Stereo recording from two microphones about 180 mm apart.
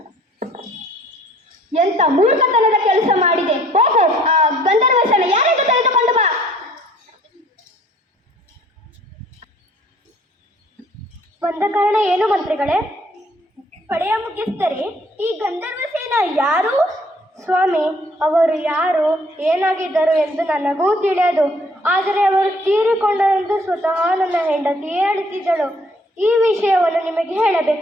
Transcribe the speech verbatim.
ಎಂತ ಮೂರ್ಖತನದ ಕೆಲಸ ಮಾಡಿದೆ. ಹೋಗು, ಆ ಗಂಧರ್ವಸನ ಯಾರಿಗೂ ತೆಗೆದುಕೊಂಡು ಬಾ. ಬಂದ ಕಾರಣ ಏನು ಮಂತ್ರಿಗಳೇ? ಪಡೆಯ ಮುಖ್ಯಸ್ಥರೇ, ಈ ಗಂಧರ್ವಸೇನ ಯಾರು? ಸ್ವಾಮಿ, ಅವರು ಯಾರು, ಏನಾಗಿದ್ದರು ಎಂದು ನನಗೂ ತಿಳಿಯದು. ಆದರೆ ಅವರು ತೀರಿಕೊಂಡರೆಂದು ಸ್ವತಃ ನನ್ನ ಹೆಂಡತಿ ಹೇಳುತ್ತಿದ್ದಳು. ಈ ವಿಷಯವನ್ನು ನಿಮಗೆ ಹೇಳಬೇಕು.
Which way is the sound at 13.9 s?
10° right (ahead or behind).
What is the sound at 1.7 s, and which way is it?
A woman's voice, 35° right (ahead or behind).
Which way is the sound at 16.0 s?
15° right (ahead or behind).